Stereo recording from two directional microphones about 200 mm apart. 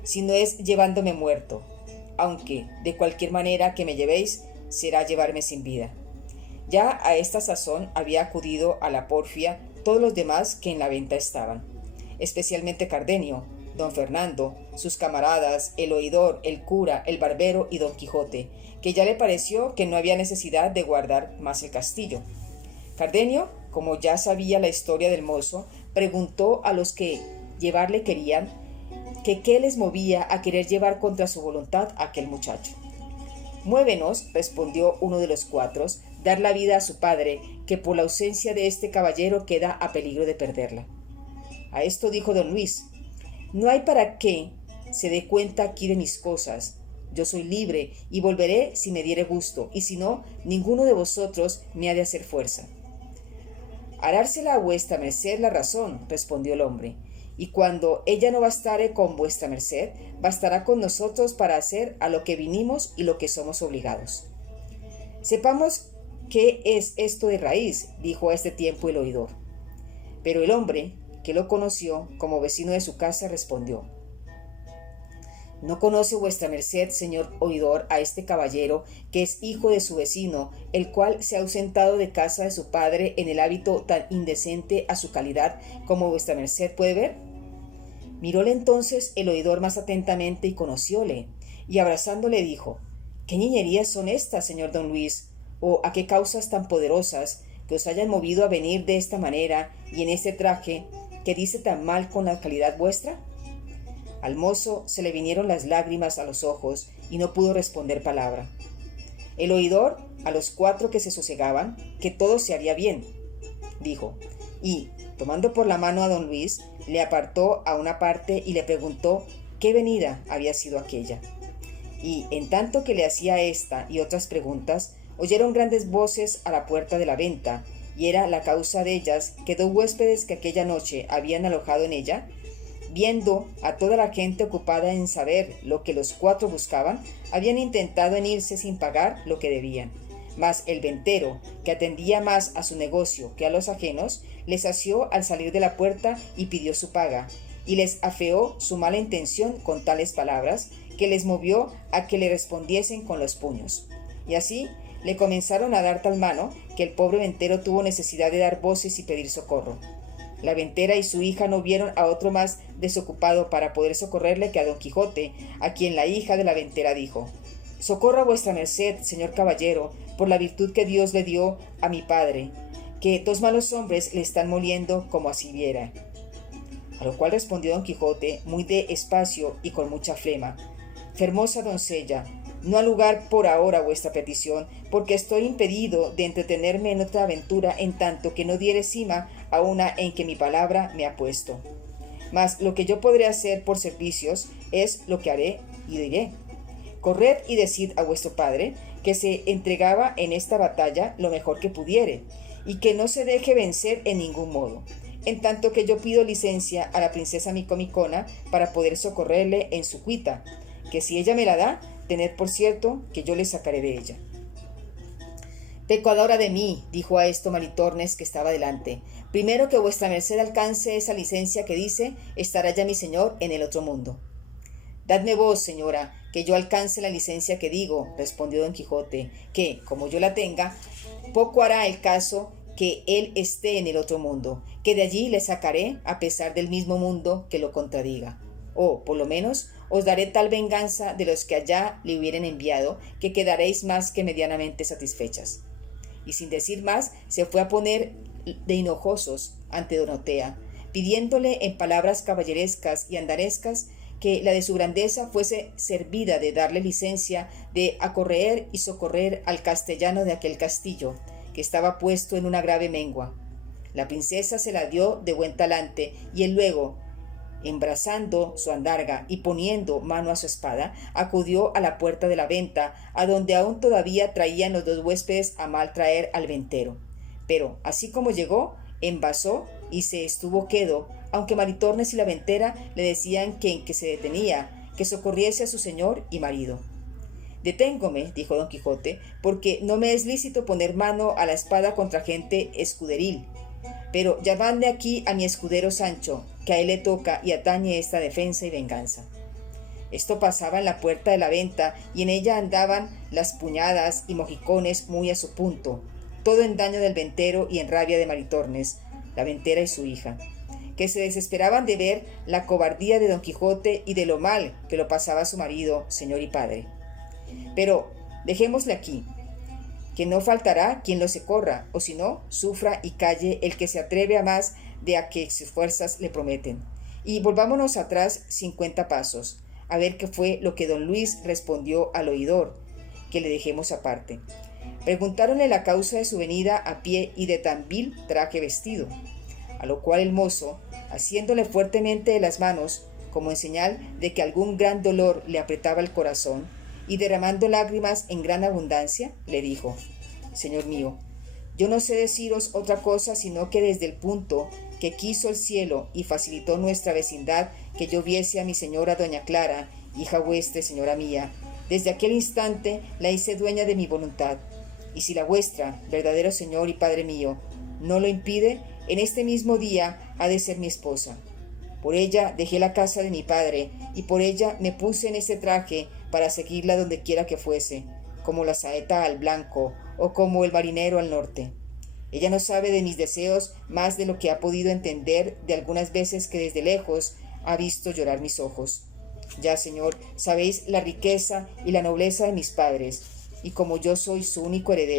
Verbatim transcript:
si no es llevándome muerto, aunque de cualquier manera que me llevéis será llevarme sin vida. Ya a esta sazón había acudido a la porfia todos los demás que en la venta estaban, especialmente Cardenio, don Fernando, sus camaradas, el oidor, el cura, el barbero y don Quijote, que ya le pareció que no había necesidad de guardar más el castillo. Cardenio, como ya sabía la historia del mozo, preguntó a los que llevarle querían que qué les movía a querer llevar contra su voluntad a aquel muchacho. «Muévenos», respondió uno de los cuatro, «dar la vida a su padre, que por la ausencia de este caballero queda a peligro de perderla». A esto dijo don Luis: «No hay para qué se dé cuenta aquí de mis cosas. Yo soy libre y volveré si me diere gusto, y si no, ninguno de vosotros me ha de hacer fuerza». «Harársela a vuestra merced la razón», respondió el hombre, «y cuando ella no bastare con vuestra merced, bastará con nosotros para hacer a lo que vinimos y lo que somos obligados». «Sepamos qué es esto de raíz», dijo a este tiempo el oidor. Pero el hombre, que lo conoció como vecino de su casa, respondió: «¿No conoce vuestra merced, señor oidor, a este caballero, que es hijo de su vecino, el cual se ha ausentado de casa de su padre en el hábito tan indecente a su calidad como vuestra merced puede ver?» Miróle entonces el oidor más atentamente y conocióle, y abrazándole dijo: «¿Qué niñerías son estas, señor don Luis? ¿O a qué causas tan poderosas que os hayan movido a venir de esta manera y en este traje que dice tan mal con la calidad vuestra?» Al mozo se le vinieron las lágrimas a los ojos y no pudo responder palabra. El oidor, a los cuatro que se sosegaban, que todo se haría bien, dijo, y, tomando por la mano a don Luis, le apartó a una parte y le preguntó qué venida había sido aquella. Y, en tanto que le hacía esta y otras preguntas, oyeron grandes voces a la puerta de la venta, y era la causa de ellas que dos huéspedes que aquella noche habían alojado en ella, viendo a toda la gente ocupada en saber lo que los cuatro buscaban, habían intentado en irse sin pagar lo que debían. Mas el ventero, que atendía más a su negocio que a los ajenos, les asió al salir de la puerta y pidió su paga, y les afeó su mala intención con tales palabras, que les movió a que le respondiesen con los puños. Y así le comenzaron a dar tal mano que el pobre ventero tuvo necesidad de dar voces y pedir socorro. La ventera y su hija no vieron a otro más desocupado para poder socorrerle que a don Quijote, a quien la hija de la ventera dijo: «Socorra vuestra merced, señor caballero, por la virtud que Dios le dio a mi padre, que dos malos hombres le están moliendo como así viera». A lo cual respondió don Quijote, muy de espacio y con mucha flema: «Fermosa doncella, no ha lugar por ahora vuestra petición, porque estoy impedido de entretenerme en otra aventura en tanto que no diere cima a una en que mi palabra me ha puesto. Mas lo que yo podré hacer por servicios es lo que haré y diré. Corred y decid a vuestro padre que se entregaba en esta batalla lo mejor que pudiere, y que no se deje vencer en ningún modo, en tanto que yo pido licencia a la princesa Micomicona para poder socorrerle en su cuita, que si ella me la da, tened por cierto que yo le sacaré de ella». Peco de mí, dijo a esto Maritornes, que estaba delante. Primero que vuestra merced alcance esa licencia que dice, estará ya mi señor en el otro mundo. Dadme vos, señora, que yo alcance la licencia que digo, respondió Don Quijote, que, como yo la tenga, poco hará el caso que él esté en el otro mundo, que de allí le sacaré a pesar del mismo mundo que lo contradiga. O, por lo menos, os daré tal venganza de los que allá le hubieren enviado, que quedaréis más que medianamente satisfechas. Y sin decir más, se fue a poner de hinojosos ante Dorotea, pidiéndole en palabras caballerescas y andarescas que la de su grandeza fuese servida de darle licencia de acorreer y socorrer al castellano de aquel castillo, que estaba puesto en una grave mengua. La princesa se la dio de buen talante, y él luego, embrazando su andarga y poniendo mano a su espada, acudió a la puerta de la venta, a donde aún todavía traían los dos huéspedes a mal traer al ventero. Pero, así como llegó, envasó y se estuvo quedo, aunque Maritornes y la ventera le decían que en que se detenía, que socorriese a su señor y marido. Deténgome, dijo Don Quijote, porque no me es lícito poner mano a la espada contra gente escuderil. Pero llamadme aquí a mi escudero Sancho, que a él le toca y atañe esta defensa y venganza. Esto pasaba en la puerta de la venta, y en ella andaban las puñadas y mojicones muy a su punto, todo en daño del ventero y en rabia de Maritornes, la ventera y su hija, que se desesperaban de ver la cobardía de Don Quijote y de lo mal que lo pasaba su marido, señor y padre. Pero dejémosle aquí, que no faltará quien lo socorra, o si no, sufra y calle el que se atreve a más de a que sus fuerzas le prometen. Y volvámonos atrás cincuenta pasos, a ver qué fue lo que don Luis respondió al oidor, que le dejemos aparte. Preguntáronle la causa de su venida a pie y de tan vil traje vestido, a lo cual el mozo, haciéndole fuertemente de las manos, como en señal de que algún gran dolor le apretaba el corazón, y derramando lágrimas en gran abundancia, le dijo: Señor mío, yo no sé deciros otra cosa sino que desde el punto que quiso el cielo y facilitó nuestra vecindad que yo viese a mi señora doña Clara, hija vuestra, señora mía, desde aquel instante la hice dueña de mi voluntad, y si la vuestra, verdadero señor y padre mío, no lo impide, en este mismo día ha de ser mi esposa. Por ella dejé la casa de mi padre, y por ella me puse en este traje para seguirla donde quiera que fuese, como la saeta al blanco, o como el marinero al norte. Ella no sabe de mis deseos más de lo que ha podido entender de algunas veces que desde lejos ha visto llorar mis ojos. Ya, señor, sabéis la riqueza y la nobleza de mis padres, y como yo soy su único heredero,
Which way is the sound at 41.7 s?
40° left (ahead or behind).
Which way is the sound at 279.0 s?
40° left (ahead or behind).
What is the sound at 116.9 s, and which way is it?
Speech, 40° left (ahead or behind).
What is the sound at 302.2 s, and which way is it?
A woman's voice, 40° left (ahead or behind).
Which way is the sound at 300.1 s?
40° left (ahead or behind).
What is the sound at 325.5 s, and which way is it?
Speech, 40° left (ahead or behind).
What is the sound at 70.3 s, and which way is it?
Speech, 40° left (ahead or behind).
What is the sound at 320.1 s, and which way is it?
A woman's voice, 40° left (ahead or behind).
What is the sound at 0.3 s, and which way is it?
A woman's voice, 40° left (ahead or behind).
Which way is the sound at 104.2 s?
40° left (ahead or behind).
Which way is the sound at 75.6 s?
40° left (ahead or behind).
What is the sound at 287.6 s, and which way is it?
Speech, 40° left (ahead or behind).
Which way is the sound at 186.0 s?
40° left (ahead or behind).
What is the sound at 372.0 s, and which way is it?
Speech, 40° left (ahead or behind).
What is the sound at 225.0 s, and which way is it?
Speech, 40° left (ahead or behind).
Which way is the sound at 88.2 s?
40° left (ahead or behind).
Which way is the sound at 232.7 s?
40° left (ahead or behind).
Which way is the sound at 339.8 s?
40° left (ahead or behind).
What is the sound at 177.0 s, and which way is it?
Speech, 40° left (ahead or behind).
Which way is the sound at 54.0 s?
40° left (ahead or behind).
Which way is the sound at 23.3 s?
40° left (ahead or behind).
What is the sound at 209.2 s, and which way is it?
Speech, 40° left (ahead or behind).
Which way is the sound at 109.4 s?
40° left (ahead or behind).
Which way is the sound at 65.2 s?
40° left (ahead or behind).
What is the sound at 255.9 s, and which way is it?
Speech, 40° left (ahead or behind).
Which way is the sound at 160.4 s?
40° left (ahead or behind).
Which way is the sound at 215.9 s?
40° left (ahead or behind).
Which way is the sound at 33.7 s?
40° left (ahead or behind).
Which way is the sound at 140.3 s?
40° left (ahead or behind).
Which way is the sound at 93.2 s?
40° left (ahead or behind).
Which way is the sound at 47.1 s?
40° left (ahead or behind).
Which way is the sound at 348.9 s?
40° left (ahead or behind).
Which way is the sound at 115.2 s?
40° left (ahead or behind).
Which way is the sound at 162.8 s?
40° left (ahead or behind).